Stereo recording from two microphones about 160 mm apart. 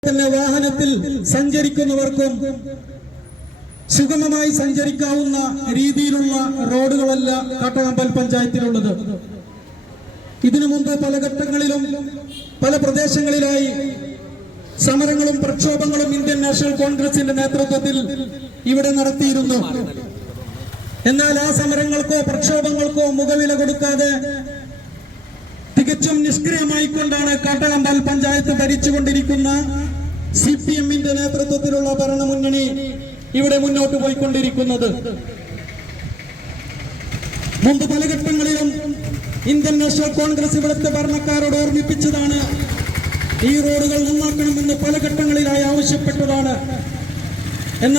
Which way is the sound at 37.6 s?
70° right (ahead or behind).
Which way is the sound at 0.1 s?
45° right (ahead or behind).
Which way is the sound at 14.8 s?
65° right (ahead or behind).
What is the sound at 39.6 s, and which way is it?
A man's voice, 40° right (ahead or behind).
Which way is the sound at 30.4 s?
35° right (ahead or behind).